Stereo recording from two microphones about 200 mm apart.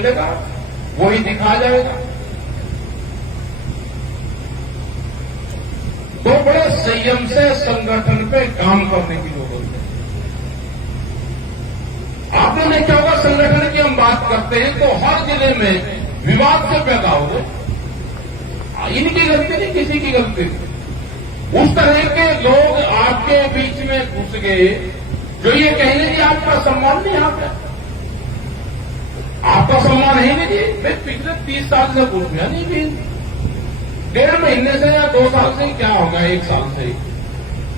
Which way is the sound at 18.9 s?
55° right (ahead or behind).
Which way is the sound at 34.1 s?
50° right (ahead or behind).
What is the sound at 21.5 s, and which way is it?
A man's voice, 55° right (ahead or behind).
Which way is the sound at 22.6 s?
50° right (ahead or behind).